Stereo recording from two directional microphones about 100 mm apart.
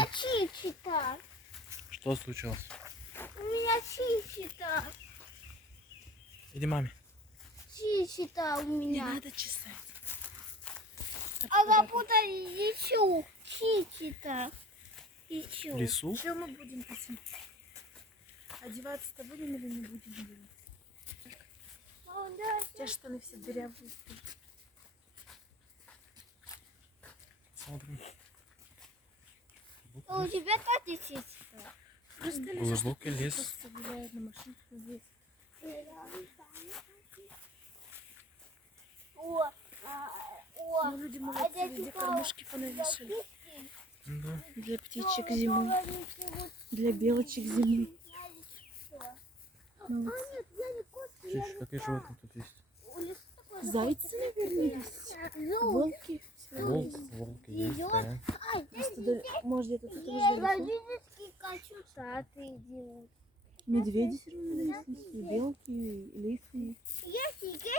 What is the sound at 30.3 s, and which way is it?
Speech, 90° right.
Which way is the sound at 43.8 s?
15° left (ahead or behind).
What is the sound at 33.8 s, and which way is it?
Speech, 10° left (ahead or behind).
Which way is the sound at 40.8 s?
55° right (ahead or behind).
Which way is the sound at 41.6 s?
20° right (ahead or behind).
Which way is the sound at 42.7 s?
50° right (ahead or behind).